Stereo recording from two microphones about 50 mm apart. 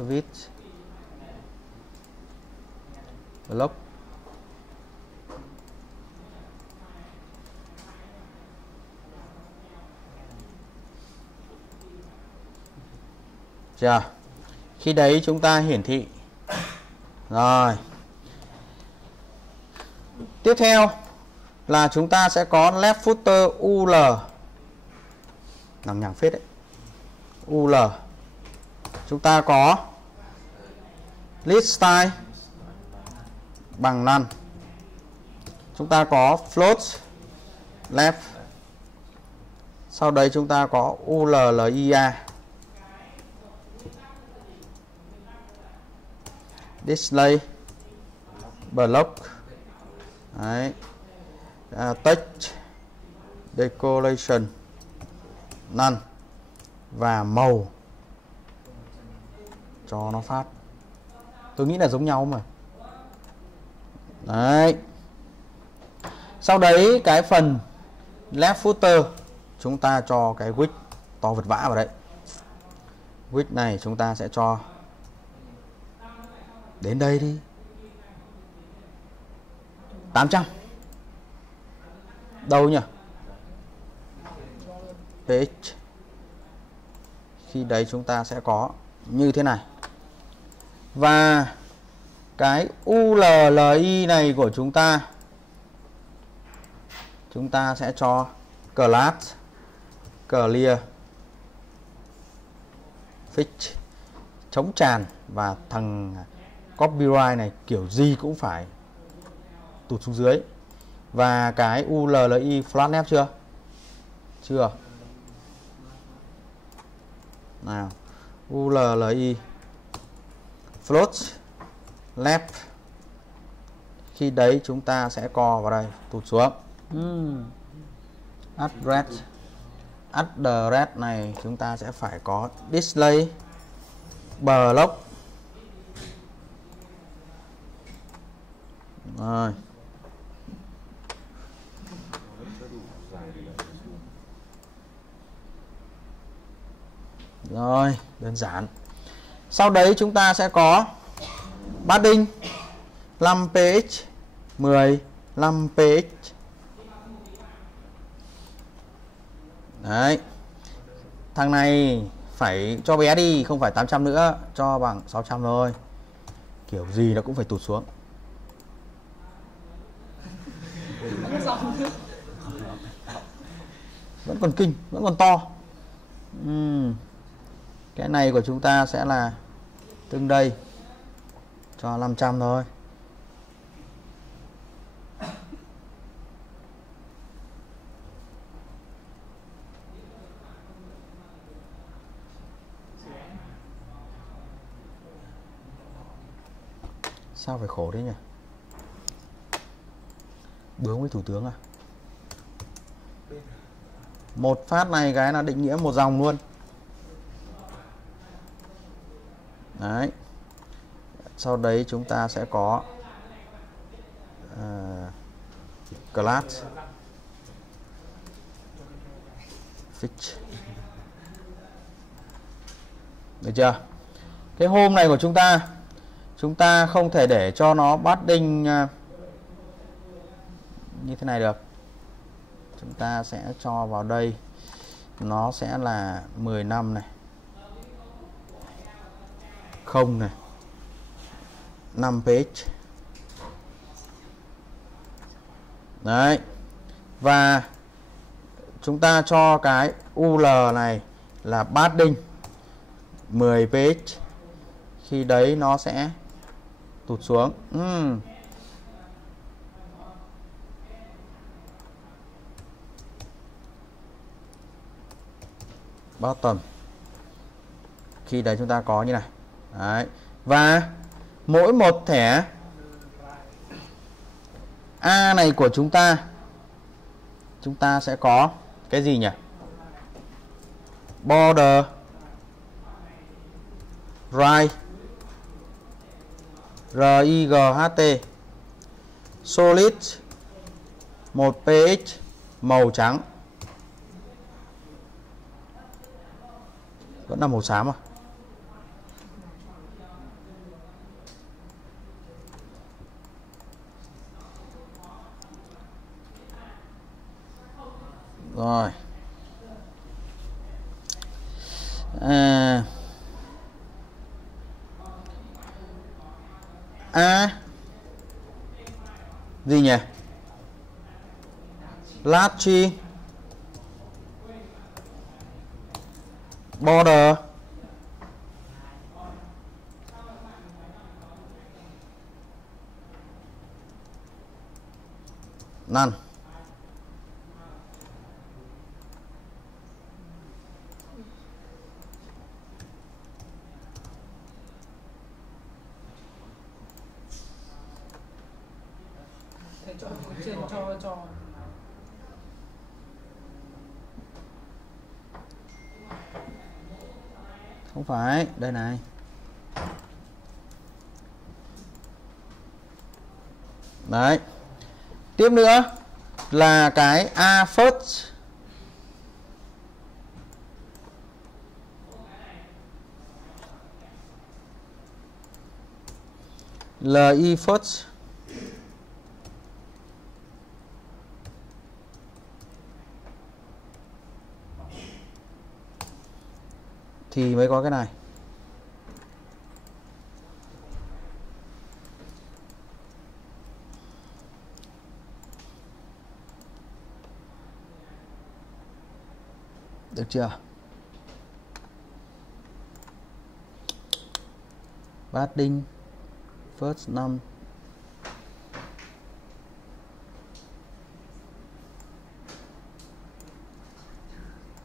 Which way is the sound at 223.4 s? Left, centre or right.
Right.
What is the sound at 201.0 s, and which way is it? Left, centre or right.
Speech, centre.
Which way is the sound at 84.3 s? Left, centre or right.
Right.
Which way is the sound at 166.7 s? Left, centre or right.
Centre.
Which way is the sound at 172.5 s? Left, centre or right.
Right.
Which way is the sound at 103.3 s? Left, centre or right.
Centre.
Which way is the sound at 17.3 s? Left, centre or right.
Centre.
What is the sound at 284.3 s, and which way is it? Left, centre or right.
Speech, centre.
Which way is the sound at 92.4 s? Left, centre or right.
Centre.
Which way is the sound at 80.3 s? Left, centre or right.
Centre.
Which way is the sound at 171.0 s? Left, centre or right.
Right.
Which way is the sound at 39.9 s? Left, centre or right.
Centre.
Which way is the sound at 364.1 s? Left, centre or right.
Centre.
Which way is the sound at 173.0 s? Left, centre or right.
Right.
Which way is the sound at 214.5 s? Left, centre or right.
Centre.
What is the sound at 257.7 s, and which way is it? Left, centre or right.
A woman's voice, right.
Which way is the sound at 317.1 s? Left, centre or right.
Centre.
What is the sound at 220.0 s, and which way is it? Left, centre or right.
Speech, centre.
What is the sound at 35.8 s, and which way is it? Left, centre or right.
Speech, centre.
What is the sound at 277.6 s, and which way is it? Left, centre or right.
Speech, centre.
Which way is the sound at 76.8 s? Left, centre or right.
Centre.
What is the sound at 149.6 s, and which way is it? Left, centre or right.
Speech, centre.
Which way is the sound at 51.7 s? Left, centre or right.
Centre.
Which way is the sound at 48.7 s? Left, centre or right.
Centre.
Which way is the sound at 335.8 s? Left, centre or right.
Centre.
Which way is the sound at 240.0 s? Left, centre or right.
Centre.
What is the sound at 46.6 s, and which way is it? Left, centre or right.
Speech, centre.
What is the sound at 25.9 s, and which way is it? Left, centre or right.
Speech, centre.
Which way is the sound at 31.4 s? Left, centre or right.
Centre.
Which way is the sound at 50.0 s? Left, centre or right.
Centre.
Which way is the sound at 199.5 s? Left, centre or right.
Left.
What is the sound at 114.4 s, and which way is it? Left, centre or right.
Speech, centre.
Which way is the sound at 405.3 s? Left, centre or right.
Centre.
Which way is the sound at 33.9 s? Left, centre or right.
Centre.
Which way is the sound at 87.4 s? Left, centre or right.
Centre.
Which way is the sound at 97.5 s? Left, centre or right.
Centre.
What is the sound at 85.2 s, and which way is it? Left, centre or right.
Speech, centre.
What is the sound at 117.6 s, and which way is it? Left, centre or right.
Speech, centre.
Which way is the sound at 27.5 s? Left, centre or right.
Centre.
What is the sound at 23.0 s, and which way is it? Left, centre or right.
Speech, centre.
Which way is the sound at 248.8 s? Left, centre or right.
Centre.